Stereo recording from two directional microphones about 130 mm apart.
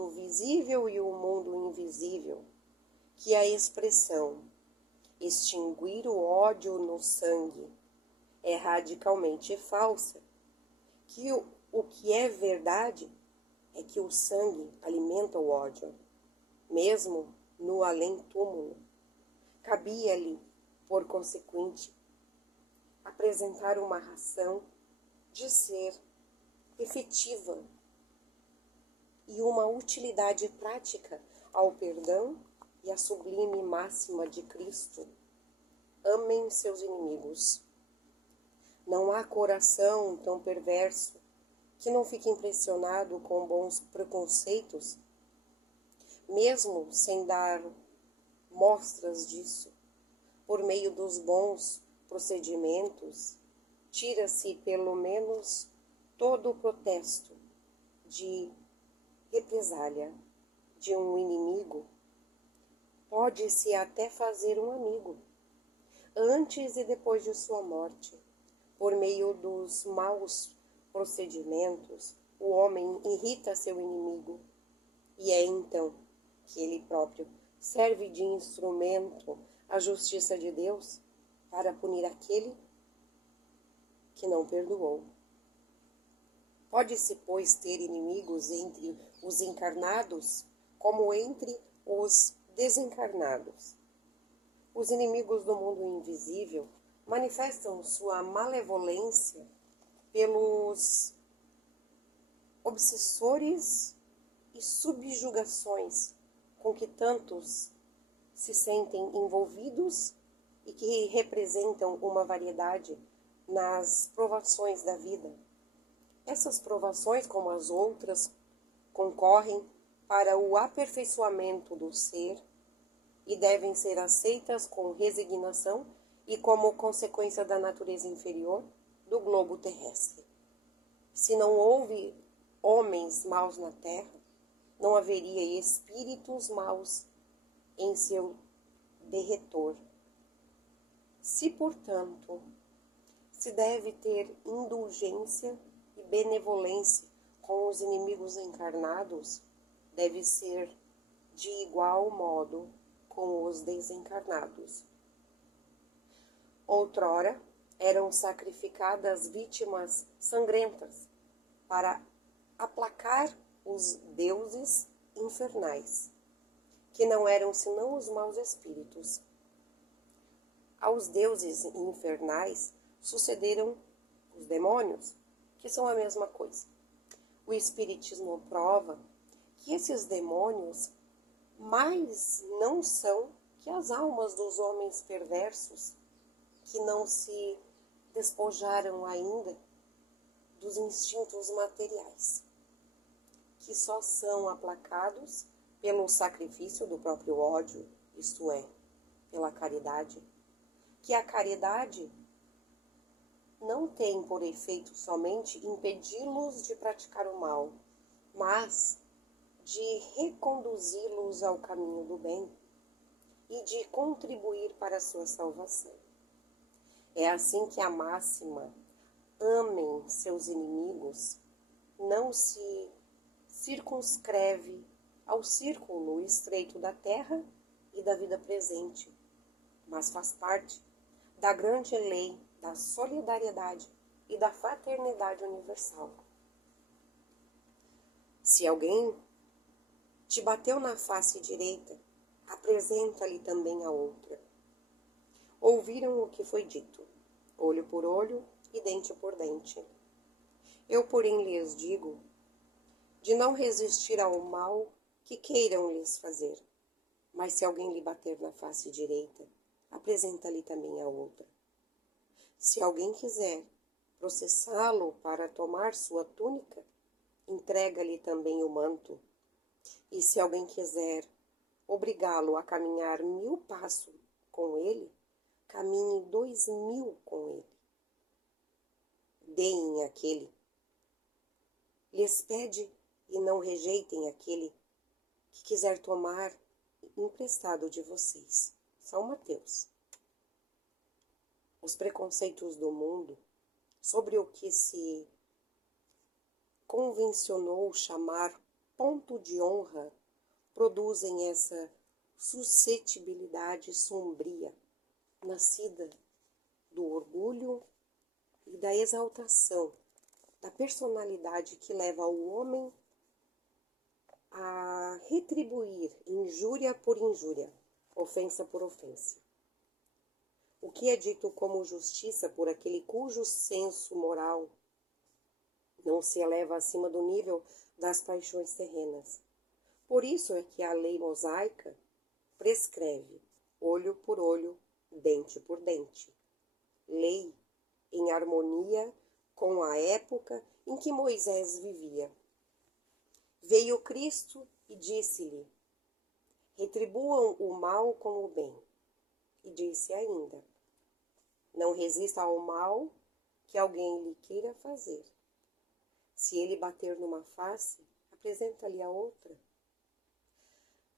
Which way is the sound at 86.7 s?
40° right (ahead or behind).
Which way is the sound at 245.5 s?
45° right (ahead or behind).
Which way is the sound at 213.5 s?
35° right (ahead or behind).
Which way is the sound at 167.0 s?
35° right (ahead or behind).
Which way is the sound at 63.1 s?
40° right (ahead or behind).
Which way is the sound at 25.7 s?
45° right (ahead or behind).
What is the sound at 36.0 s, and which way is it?
A woman's voice, 40° right (ahead or behind).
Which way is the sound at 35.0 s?
25° right (ahead or behind).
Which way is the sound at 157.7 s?
40° right (ahead or behind).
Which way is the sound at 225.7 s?
35° right (ahead or behind).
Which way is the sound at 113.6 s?
35° right (ahead or behind).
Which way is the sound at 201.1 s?
40° right (ahead or behind).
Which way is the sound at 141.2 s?
35° right (ahead or behind).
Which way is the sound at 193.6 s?
40° right (ahead or behind).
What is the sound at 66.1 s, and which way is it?
A woman's voice, 35° right (ahead or behind).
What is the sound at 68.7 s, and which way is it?
Speech, 40° right (ahead or behind).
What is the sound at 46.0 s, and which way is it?
A woman's voice, 40° right (ahead or behind).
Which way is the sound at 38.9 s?
40° right (ahead or behind).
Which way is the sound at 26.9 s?
45° right (ahead or behind).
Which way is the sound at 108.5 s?
40° right (ahead or behind).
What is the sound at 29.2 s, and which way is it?
A woman's voice, 40° right (ahead or behind).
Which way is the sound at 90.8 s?
40° right (ahead or behind).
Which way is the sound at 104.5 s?
35° right (ahead or behind).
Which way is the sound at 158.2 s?
40° right (ahead or behind).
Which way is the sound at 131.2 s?
35° right (ahead or behind).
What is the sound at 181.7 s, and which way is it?
Speech, 35° right (ahead or behind).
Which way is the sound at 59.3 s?
40° right (ahead or behind).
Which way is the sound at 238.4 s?
35° right (ahead or behind).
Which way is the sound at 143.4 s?
35° right (ahead or behind).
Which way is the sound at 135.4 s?
35° right (ahead or behind).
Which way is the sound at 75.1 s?
40° right (ahead or behind).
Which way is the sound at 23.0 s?
40° right (ahead or behind).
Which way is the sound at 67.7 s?
40° right (ahead or behind).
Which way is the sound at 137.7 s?
35° right (ahead or behind).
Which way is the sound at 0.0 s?
40° right (ahead or behind).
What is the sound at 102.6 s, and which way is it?
A woman's voice, 40° right (ahead or behind).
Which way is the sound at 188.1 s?
30° right (ahead or behind).